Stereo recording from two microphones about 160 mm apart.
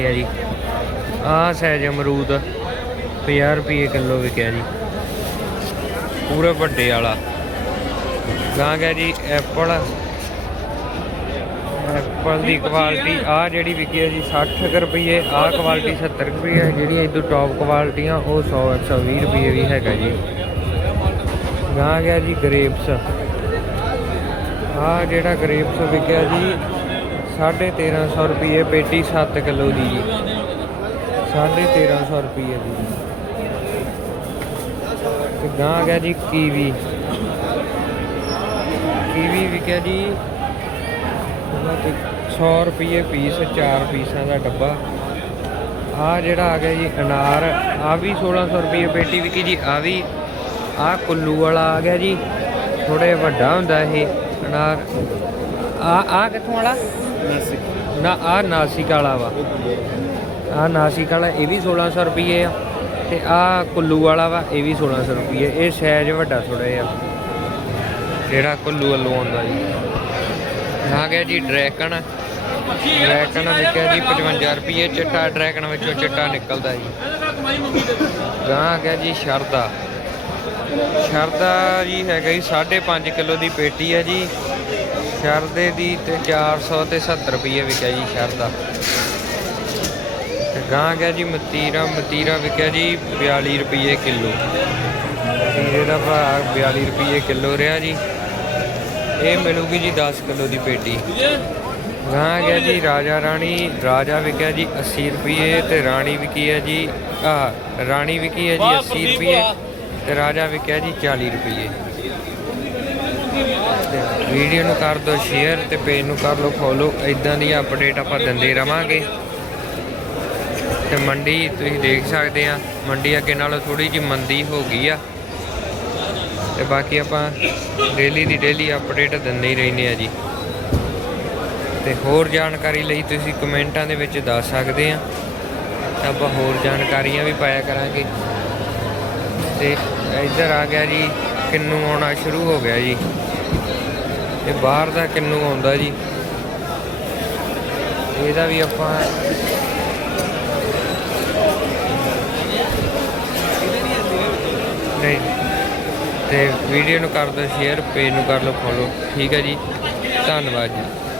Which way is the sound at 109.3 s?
60° right (ahead or behind).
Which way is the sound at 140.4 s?
15° right (ahead or behind).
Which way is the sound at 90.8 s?
5° right (ahead or behind).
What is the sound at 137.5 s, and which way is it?
Speech, 20° right (ahead or behind).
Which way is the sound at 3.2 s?
Centre (ahead or behind).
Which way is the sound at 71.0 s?
5° right (ahead or behind).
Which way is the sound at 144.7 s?
5° right (ahead or behind).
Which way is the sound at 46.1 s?
15° right (ahead or behind).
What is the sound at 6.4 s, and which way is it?
Speech, centre (ahead or behind).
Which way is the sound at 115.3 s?
10° right (ahead or behind).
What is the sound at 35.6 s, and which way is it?
A man's voice, 20° right (ahead or behind).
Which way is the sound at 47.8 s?
Centre (ahead or behind).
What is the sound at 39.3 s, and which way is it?
A man's voice, 10° right (ahead or behind).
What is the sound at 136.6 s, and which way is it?
Speech, centre (ahead or behind).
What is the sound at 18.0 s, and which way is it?
Speech, 15° right (ahead or behind).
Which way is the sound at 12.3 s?
10° right (ahead or behind).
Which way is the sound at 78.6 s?
15° right (ahead or behind).